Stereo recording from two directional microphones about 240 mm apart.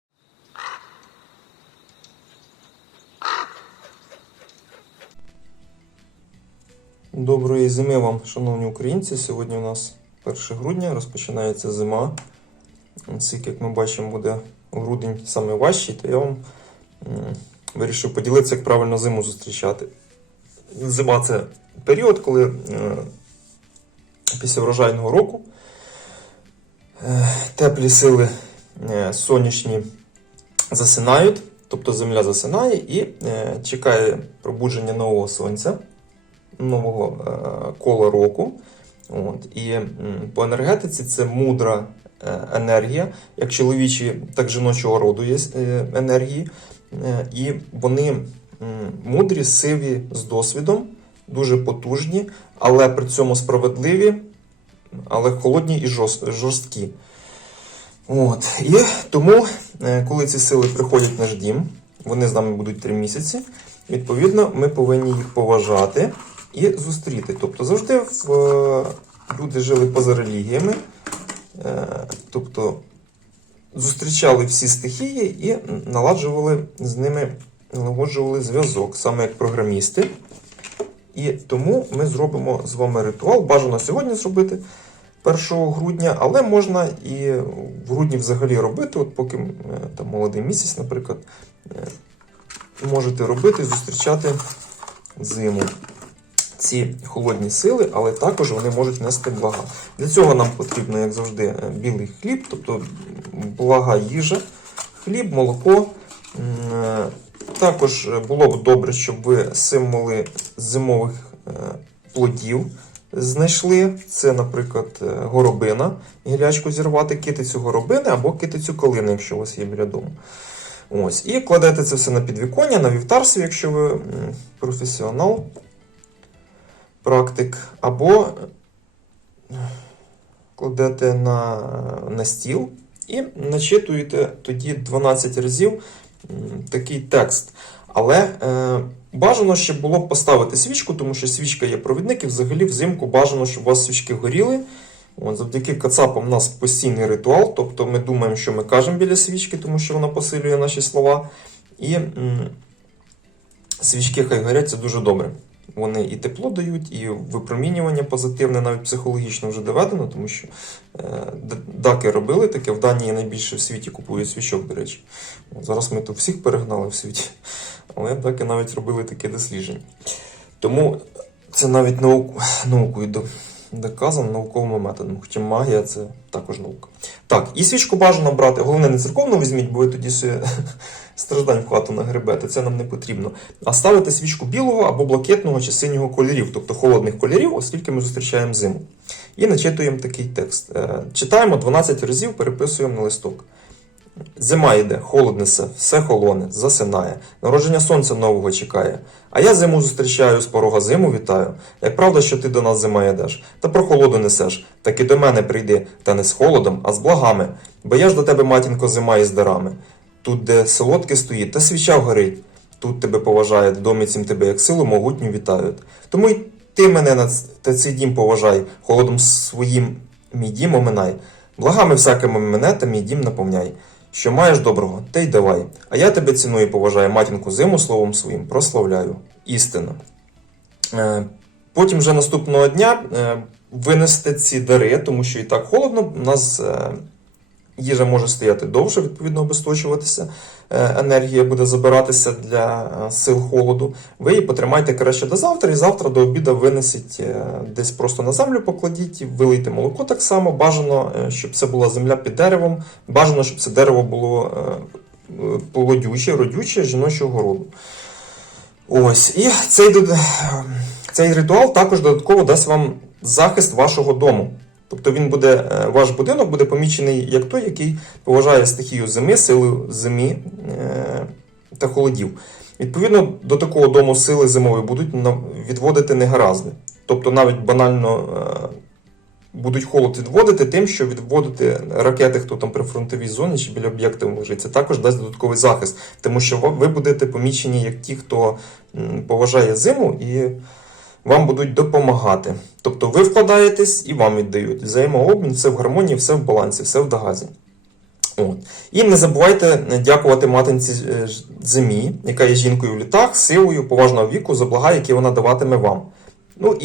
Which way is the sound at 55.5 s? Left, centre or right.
Centre.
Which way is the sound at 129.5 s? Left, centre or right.
Centre.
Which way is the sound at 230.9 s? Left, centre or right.
Centre.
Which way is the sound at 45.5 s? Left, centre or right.
Centre.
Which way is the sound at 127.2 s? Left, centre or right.
Centre.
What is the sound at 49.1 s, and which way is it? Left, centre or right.
Speech, centre.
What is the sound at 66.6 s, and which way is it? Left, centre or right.
Speech, centre.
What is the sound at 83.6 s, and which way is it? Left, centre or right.
Speech, centre.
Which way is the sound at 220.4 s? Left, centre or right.
Centre.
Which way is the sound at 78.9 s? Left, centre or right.
Centre.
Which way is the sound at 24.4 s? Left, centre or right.
Centre.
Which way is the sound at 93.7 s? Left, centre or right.
Centre.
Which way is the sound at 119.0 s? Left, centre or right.
Centre.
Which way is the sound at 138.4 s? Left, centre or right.
Centre.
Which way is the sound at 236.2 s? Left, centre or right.
Centre.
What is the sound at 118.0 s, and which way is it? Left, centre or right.
Speech, centre.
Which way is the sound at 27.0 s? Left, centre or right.
Centre.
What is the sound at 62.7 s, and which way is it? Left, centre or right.
Speech, centre.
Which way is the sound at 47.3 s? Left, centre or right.
Centre.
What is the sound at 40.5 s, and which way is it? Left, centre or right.
Speech, centre.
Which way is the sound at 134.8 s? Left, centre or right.
Centre.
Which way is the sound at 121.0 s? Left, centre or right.
Centre.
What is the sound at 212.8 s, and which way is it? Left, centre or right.
A woman's voice, centre.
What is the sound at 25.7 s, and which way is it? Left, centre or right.
Snort, centre.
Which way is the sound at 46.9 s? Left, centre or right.
Centre.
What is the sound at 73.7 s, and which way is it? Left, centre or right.
Speech, centre.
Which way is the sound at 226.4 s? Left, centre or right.
Centre.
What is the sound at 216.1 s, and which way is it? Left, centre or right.
A woman's voice, centre.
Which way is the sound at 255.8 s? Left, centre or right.
Centre.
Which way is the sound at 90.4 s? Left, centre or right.
Centre.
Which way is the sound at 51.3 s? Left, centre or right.
Centre.